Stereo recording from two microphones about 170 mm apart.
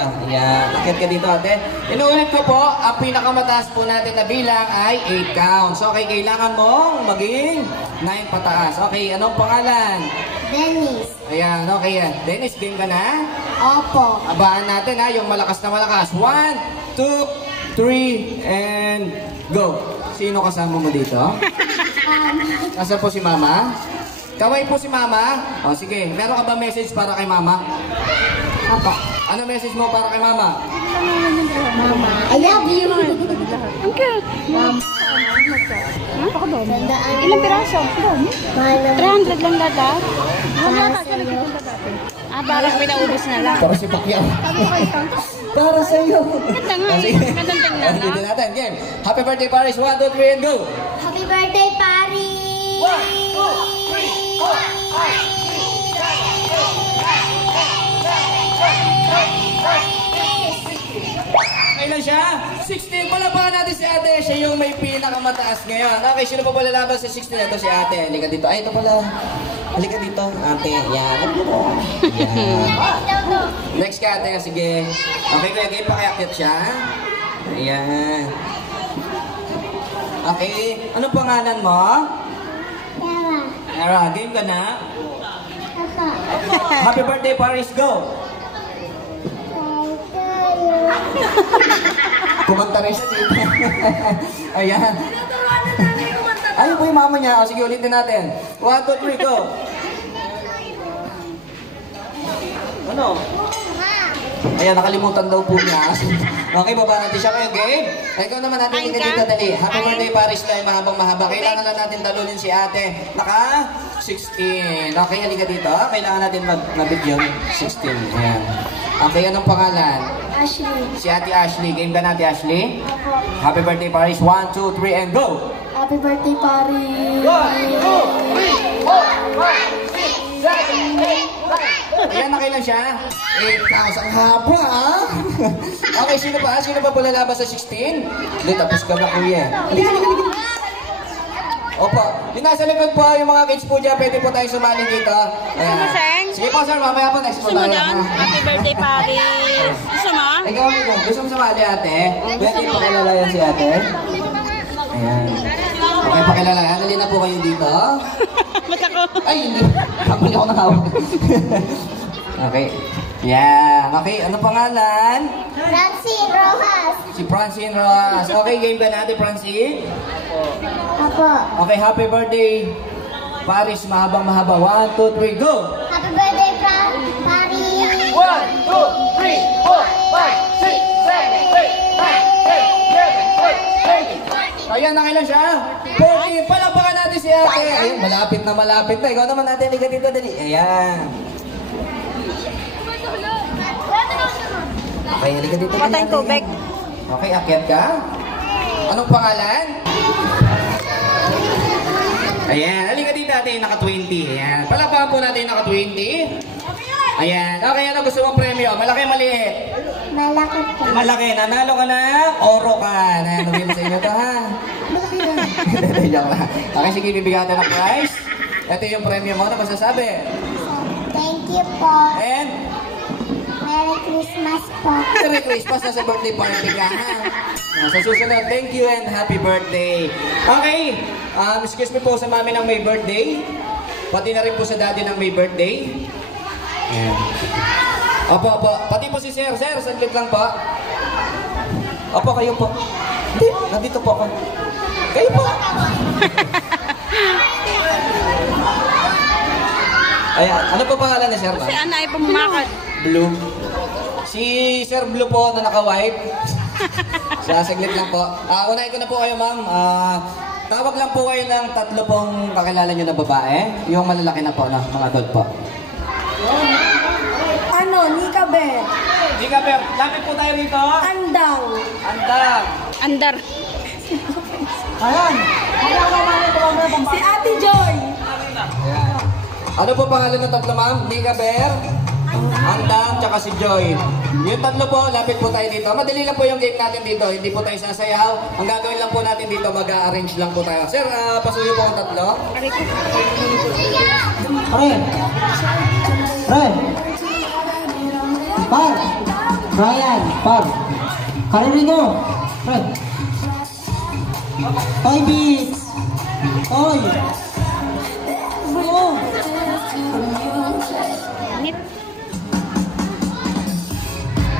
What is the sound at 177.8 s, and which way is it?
Music, 40° right (ahead or behind).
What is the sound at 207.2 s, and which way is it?
Speech, 65° left (ahead or behind).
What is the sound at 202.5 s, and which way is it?
Speech, 80° left.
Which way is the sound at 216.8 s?
45° left (ahead or behind).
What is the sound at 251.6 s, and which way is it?
Speech, centre (ahead or behind).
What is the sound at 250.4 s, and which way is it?
A man's voice, 40° left (ahead or behind).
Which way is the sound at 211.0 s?
60° left (ahead or behind).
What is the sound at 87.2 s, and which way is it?
A woman's voice, 45° left (ahead or behind).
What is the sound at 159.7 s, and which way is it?
Speech, 15° left (ahead or behind).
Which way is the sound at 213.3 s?
15° left (ahead or behind).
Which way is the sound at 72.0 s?
Centre (ahead or behind).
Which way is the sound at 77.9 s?
80° left.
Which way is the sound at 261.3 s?
50° left (ahead or behind).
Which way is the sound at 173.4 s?
50° left (ahead or behind).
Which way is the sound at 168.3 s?
60° left (ahead or behind).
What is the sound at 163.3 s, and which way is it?
A child's voice, 50° left (ahead or behind).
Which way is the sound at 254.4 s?
40° left (ahead or behind).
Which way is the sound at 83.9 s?
50° left (ahead or behind).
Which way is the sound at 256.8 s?
Centre (ahead or behind).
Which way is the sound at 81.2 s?
55° left (ahead or behind).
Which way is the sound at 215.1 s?
20° left (ahead or behind).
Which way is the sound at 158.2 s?
35° left (ahead or behind).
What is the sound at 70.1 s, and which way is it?
Speech, 60° left (ahead or behind).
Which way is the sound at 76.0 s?
80° left.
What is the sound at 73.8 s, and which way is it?
Speech, 70° left (ahead or behind).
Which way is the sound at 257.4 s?
55° left (ahead or behind).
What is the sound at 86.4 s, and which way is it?
Speech, 20° left (ahead or behind).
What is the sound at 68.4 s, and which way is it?
Speech, 70° left (ahead or behind).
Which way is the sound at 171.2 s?
50° left (ahead or behind).